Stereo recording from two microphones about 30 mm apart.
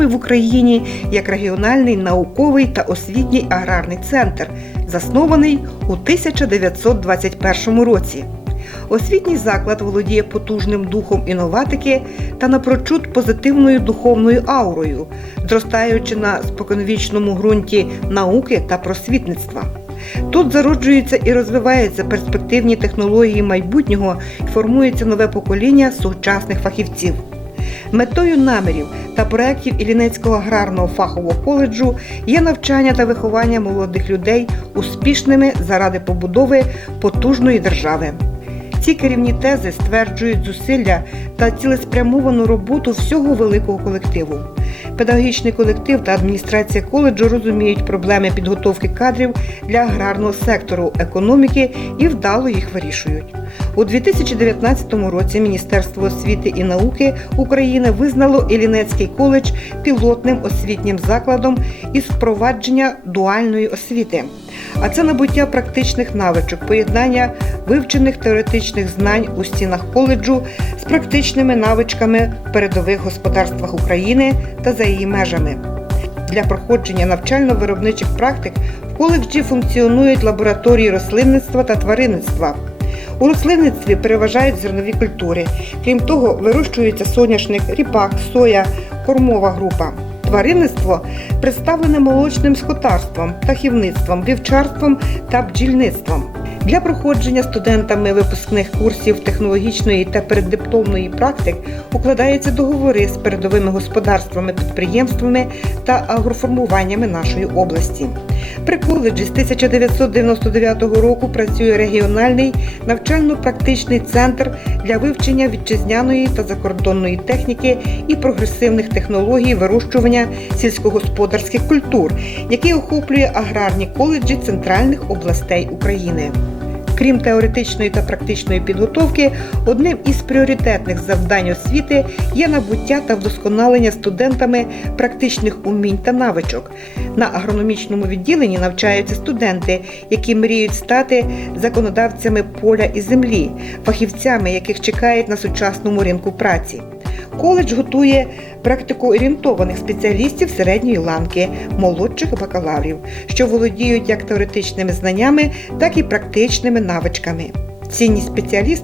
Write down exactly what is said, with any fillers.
в Україні як регіональний науковий та освітній аграрний центр, заснований у тисяча дев'ятсот двадцять першому році. Освітній заклад володіє потужним духом інноватики та напрочуд позитивною духовною аурою, зростаючи на споконвічному ґрунті науки та просвітництва. Тут зароджуються і розвиваються перспективні технології майбутнього і формується нове покоління сучасних фахівців. Метою намірів та проєктів Іллінецького аграрного фахового коледжу є навчання та виховання молодих людей успішними заради побудови потужної держави. Ці керівні тези стверджують зусилля та цілеспрямовану роботу всього великого колективу. Педагогічний колектив та адміністрація коледжу розуміють проблеми підготовки кадрів для аграрного сектору економіки і вдало їх вирішують. У дві тисячі дев'ятнадцятому році Міністерство освіти і науки України визнало Іллінецький коледж пілотним освітнім закладом із впровадження дуальної освіти. А це набуття практичних навичок, поєднання вивчених теоретичних знань у стінах коледжу з практичними навичками в передових господарствах України та за її межами. Для проходження навчально-виробничих практик в коледжі функціонують лабораторії рослинництва та тваринництва. У рослинництві переважають зернові культури. Крім того, вирощуються соняшник, ріпак, соя, кормова група. Тваринництво представлене молочним скотарством, птахівництвом, вівчарством та бджільництвом. Для проходження студентами випускних курсів технологічної та переддипломної практик укладаються договори з передовими господарствами, підприємствами та агроформуваннями нашої області. При коледжі з тисяча дев'ятсот дев'яносто дев'ятого року працює регіональний навчально-практичний центр для вивчення вітчизняної та закордонної техніки і прогресивних технологій вирощування сільськогосподарських культур, який охоплює аграрні коледжі центральних областей України. Крім теоретичної та практичної підготовки, одним із пріоритетних завдань освіти є набуття та вдосконалення студентами практичних умінь та навичок. На агрономічному відділенні навчаються студенти, які мріють стати законодавцями поля і землі, фахівцями, яких чекають на сучасному ринку праці. Коледж готує практикоорієнтованих спеціалістів середньої ланки, молодших бакалаврів, що володіють як теоретичними знаннями, так і практичними навичками. Цінні спеціалісти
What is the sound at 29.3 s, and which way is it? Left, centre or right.
Speech, left.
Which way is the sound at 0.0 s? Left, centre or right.
Left.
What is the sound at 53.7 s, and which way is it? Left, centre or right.
Speech, left.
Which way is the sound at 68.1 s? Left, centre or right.
Left.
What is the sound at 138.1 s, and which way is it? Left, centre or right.
Speech, left.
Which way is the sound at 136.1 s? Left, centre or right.
Left.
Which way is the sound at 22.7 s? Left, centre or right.
Left.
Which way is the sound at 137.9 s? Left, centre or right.
Centre.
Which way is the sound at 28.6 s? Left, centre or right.
Centre.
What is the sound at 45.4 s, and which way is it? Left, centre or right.
Speech, left.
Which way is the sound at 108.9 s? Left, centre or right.
Left.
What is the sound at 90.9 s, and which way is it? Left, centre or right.
Speech, left.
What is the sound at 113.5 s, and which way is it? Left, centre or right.
Speech, left.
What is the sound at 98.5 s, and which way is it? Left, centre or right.
Speech, centre.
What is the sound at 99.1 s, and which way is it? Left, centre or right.
Speech, left.